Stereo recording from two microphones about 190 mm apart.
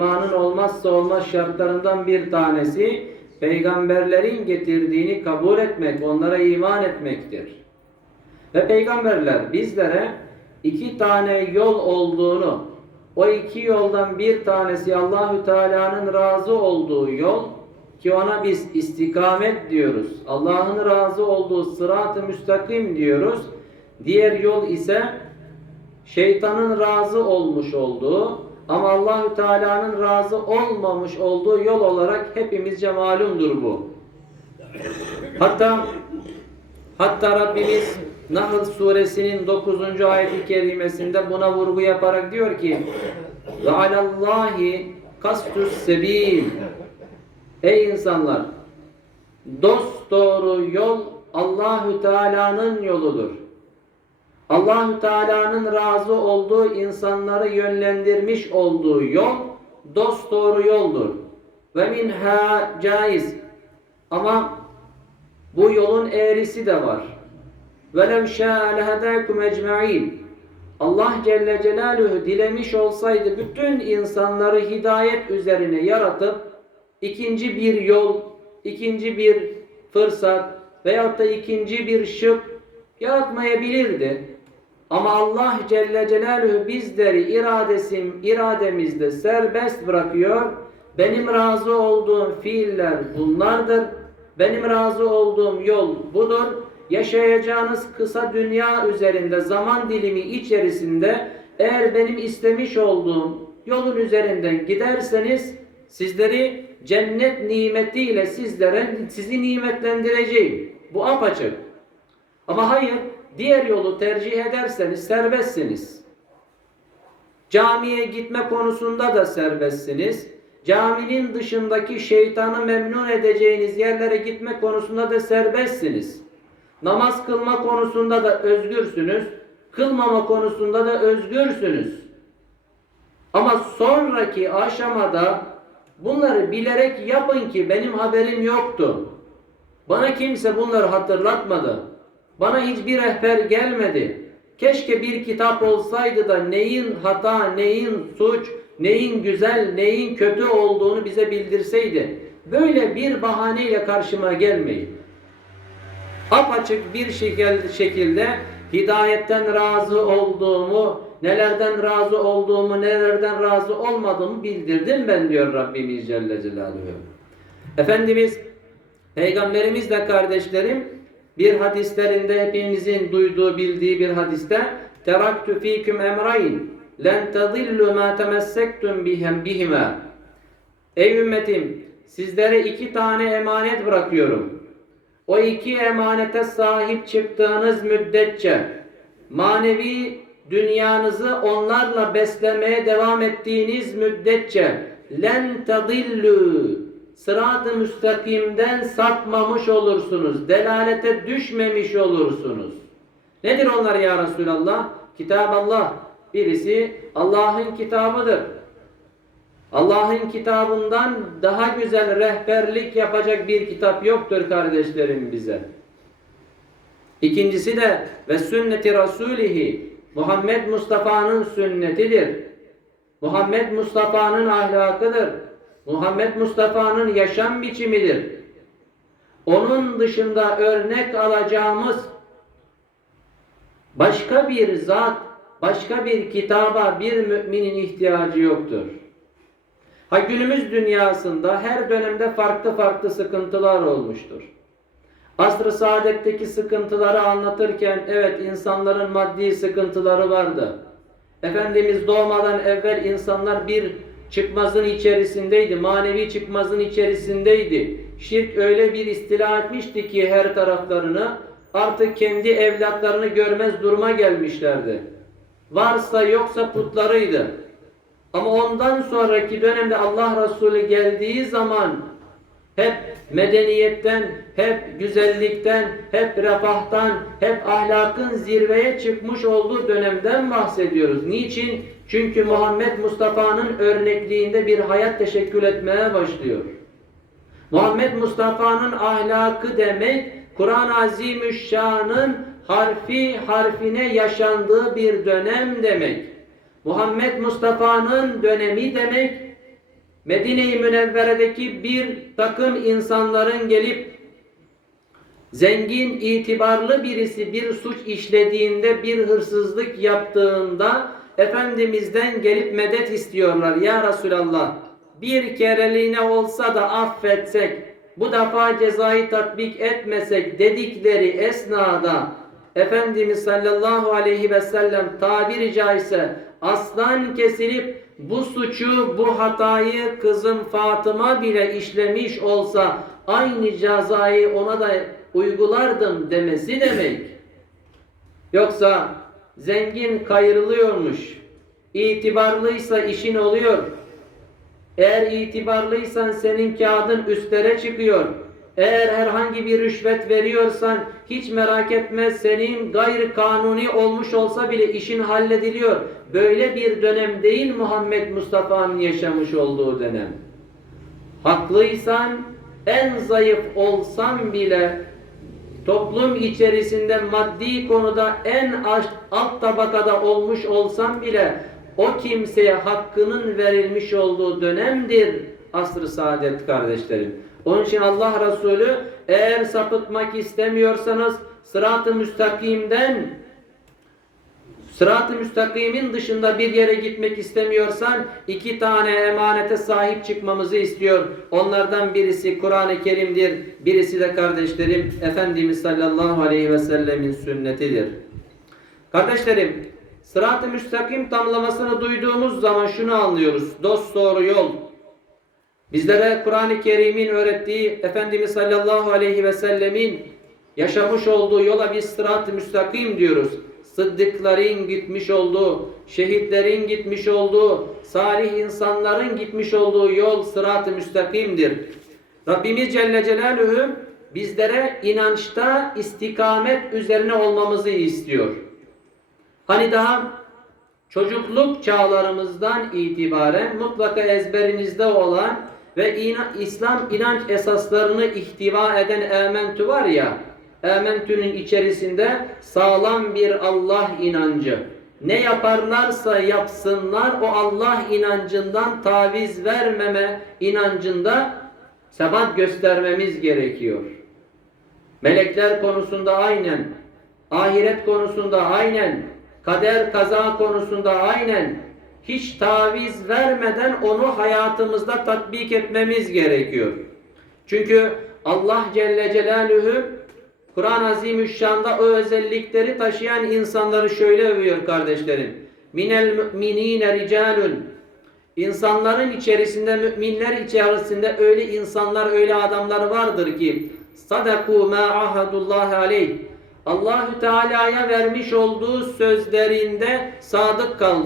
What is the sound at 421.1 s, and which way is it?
Speech, centre (ahead or behind).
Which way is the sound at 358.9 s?
5° left (ahead or behind).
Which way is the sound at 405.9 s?
Centre (ahead or behind).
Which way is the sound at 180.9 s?
Centre (ahead or behind).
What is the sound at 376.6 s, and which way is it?
A man's voice, 5° left (ahead or behind).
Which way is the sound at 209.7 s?
5° left (ahead or behind).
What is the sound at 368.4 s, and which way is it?
A man's voice, 5° left (ahead or behind).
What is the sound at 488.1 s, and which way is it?
Speech, 5° left (ahead or behind).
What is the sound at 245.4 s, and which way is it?
Speech, 5° left (ahead or behind).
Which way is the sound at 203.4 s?
Centre (ahead or behind).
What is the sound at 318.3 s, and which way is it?
A man's voice, 5° left (ahead or behind).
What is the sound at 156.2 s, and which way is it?
A man's voice, centre (ahead or behind).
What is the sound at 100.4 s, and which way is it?
Speech, centre (ahead or behind).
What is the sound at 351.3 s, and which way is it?
A man's voice, 5° left (ahead or behind).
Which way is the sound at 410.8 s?
5° left (ahead or behind).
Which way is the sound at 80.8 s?
5° left (ahead or behind).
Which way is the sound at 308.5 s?
5° left (ahead or behind).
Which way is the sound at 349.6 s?
5° left (ahead or behind).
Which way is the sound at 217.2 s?
Centre (ahead or behind).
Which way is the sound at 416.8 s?
Centre (ahead or behind).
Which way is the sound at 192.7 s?
5° left (ahead or behind).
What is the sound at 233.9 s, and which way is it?
Speech, 5° left (ahead or behind).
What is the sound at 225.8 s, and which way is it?
A man's voice, 5° left (ahead or behind).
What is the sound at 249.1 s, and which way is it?
Speech, 5° left (ahead or behind).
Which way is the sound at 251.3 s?
5° left (ahead or behind).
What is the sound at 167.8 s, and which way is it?
A man's voice, centre (ahead or behind).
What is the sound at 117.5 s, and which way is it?
A man's voice, centre (ahead or behind).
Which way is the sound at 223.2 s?
5° left (ahead or behind).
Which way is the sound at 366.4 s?
5° left (ahead or behind).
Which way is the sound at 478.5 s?
Centre (ahead or behind).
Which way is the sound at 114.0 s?
5° left (ahead or behind).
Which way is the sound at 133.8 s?
Centre (ahead or behind).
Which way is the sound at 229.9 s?
5° left (ahead or behind).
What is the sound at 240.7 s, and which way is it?
Speech, 5° left (ahead or behind).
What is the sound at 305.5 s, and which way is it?
A man's voice, centre (ahead or behind).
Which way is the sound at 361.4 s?
5° left (ahead or behind).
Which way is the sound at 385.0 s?
5° left (ahead or behind).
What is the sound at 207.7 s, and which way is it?
Speech, 5° left (ahead or behind).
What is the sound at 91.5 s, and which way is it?
A man's voice, centre (ahead or behind).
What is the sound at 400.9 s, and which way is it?
Speech, 5° left (ahead or behind).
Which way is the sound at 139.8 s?
Centre (ahead or behind).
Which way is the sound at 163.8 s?
5° left (ahead or behind).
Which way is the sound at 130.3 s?
5° left (ahead or behind).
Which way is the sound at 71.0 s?
5° left (ahead or behind).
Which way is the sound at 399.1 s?
Centre (ahead or behind).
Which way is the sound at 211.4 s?
5° left (ahead or behind).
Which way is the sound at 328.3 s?
5° left (ahead or behind).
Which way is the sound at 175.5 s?
Centre (ahead or behind).